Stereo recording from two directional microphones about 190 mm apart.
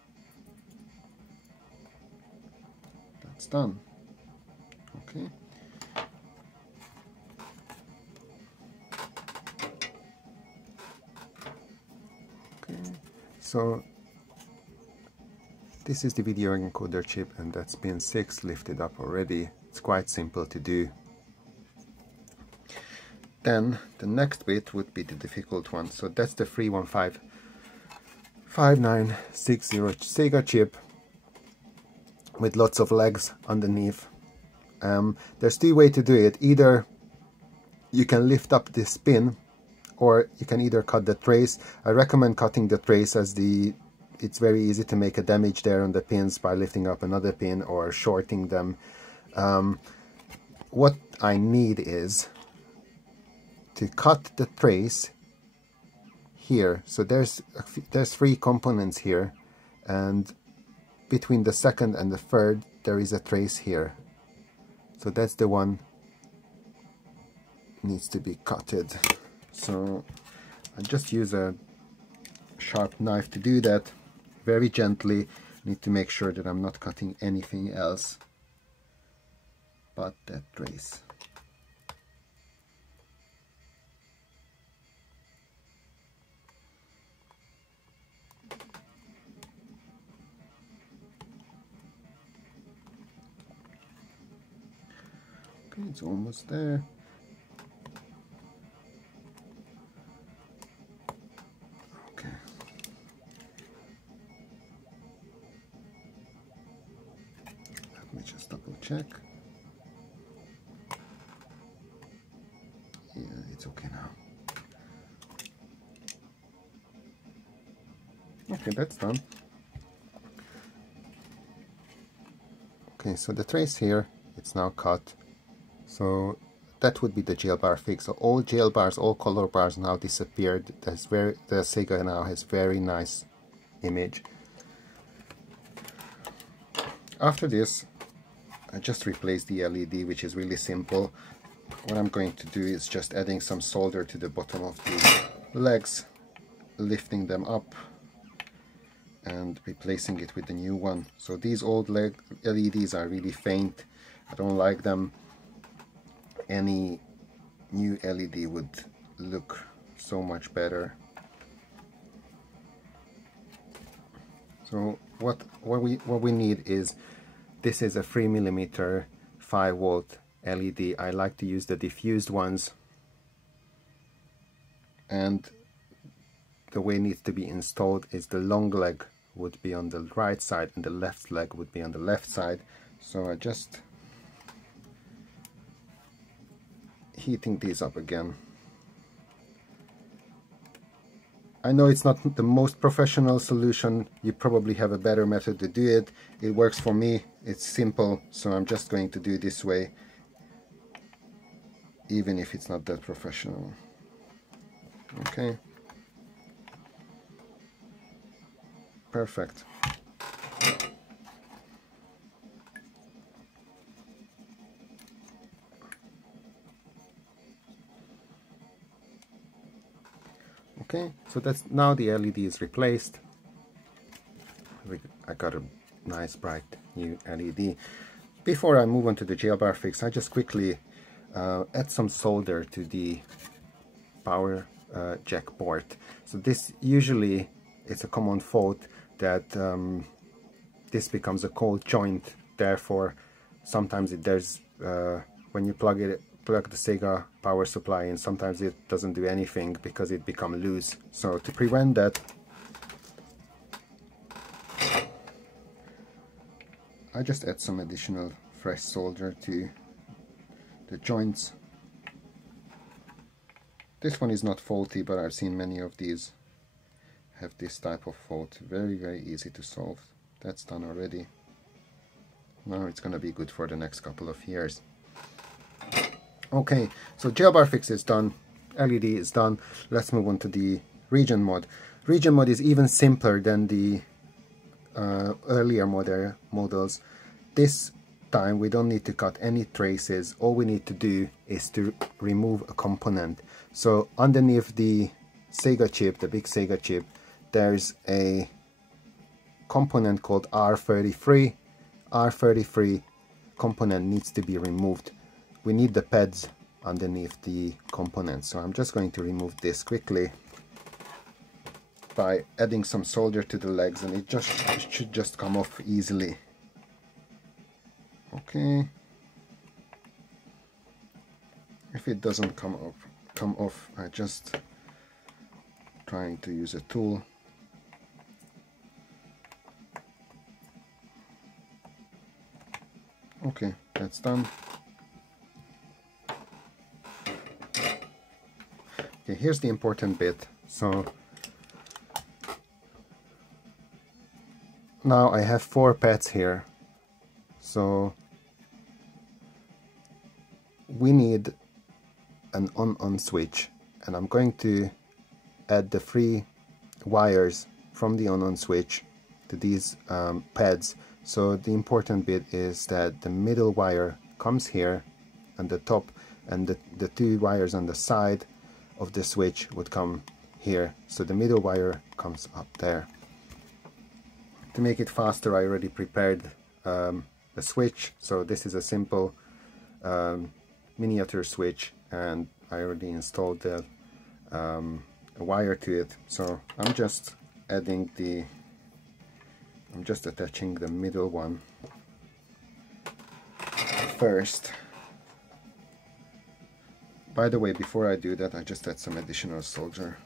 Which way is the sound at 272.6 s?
Centre (ahead or behind).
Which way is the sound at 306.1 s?
20° left (ahead or behind).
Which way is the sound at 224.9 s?
10° left (ahead or behind).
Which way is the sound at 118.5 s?
10° left (ahead or behind).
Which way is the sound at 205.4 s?
Centre (ahead or behind).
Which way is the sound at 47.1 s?
15° left (ahead or behind).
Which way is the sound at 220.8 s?
10° left (ahead or behind).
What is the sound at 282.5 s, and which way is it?
Speech, 15° left (ahead or behind).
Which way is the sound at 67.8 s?
25° left (ahead or behind).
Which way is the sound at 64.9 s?
15° left (ahead or behind).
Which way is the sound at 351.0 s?
20° left (ahead or behind).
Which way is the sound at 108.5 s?
10° left (ahead or behind).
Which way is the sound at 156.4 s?
10° left (ahead or behind).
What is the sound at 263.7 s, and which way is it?
Speech, 5° left (ahead or behind).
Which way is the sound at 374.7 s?
10° left (ahead or behind).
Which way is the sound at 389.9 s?
10° left (ahead or behind).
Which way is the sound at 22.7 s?
5° left (ahead or behind).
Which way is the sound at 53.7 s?
20° left (ahead or behind).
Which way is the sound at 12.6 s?
10° left (ahead or behind).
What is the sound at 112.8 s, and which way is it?
Music, 20° left (ahead or behind).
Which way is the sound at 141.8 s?
Centre (ahead or behind).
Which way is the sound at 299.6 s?
20° left (ahead or behind).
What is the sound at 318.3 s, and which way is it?
Cutlery, 10° left (ahead or behind).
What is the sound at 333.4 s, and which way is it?
Speech, 5° left (ahead or behind).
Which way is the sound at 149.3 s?
5° left (ahead or behind).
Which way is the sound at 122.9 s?
20° left (ahead or behind).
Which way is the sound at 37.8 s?
15° left (ahead or behind).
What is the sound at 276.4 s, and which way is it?
Speech, 10° left (ahead or behind).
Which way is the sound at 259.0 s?
15° left (ahead or behind).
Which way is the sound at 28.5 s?
10° left (ahead or behind).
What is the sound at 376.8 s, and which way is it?
Speech, 10° left (ahead or behind).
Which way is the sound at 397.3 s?
5° left (ahead or behind).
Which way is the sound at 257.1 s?
10° left (ahead or behind).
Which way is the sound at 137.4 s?
10° left (ahead or behind).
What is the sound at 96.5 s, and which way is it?
Speech, 15° left (ahead or behind).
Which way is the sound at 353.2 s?
15° left (ahead or behind).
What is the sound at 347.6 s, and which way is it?
Speech, 20° left (ahead or behind).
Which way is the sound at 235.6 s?
10° left (ahead or behind).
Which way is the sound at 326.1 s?
5° left (ahead or behind).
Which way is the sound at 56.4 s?
20° left (ahead or behind).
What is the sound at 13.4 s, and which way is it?
Speech, 15° left (ahead or behind).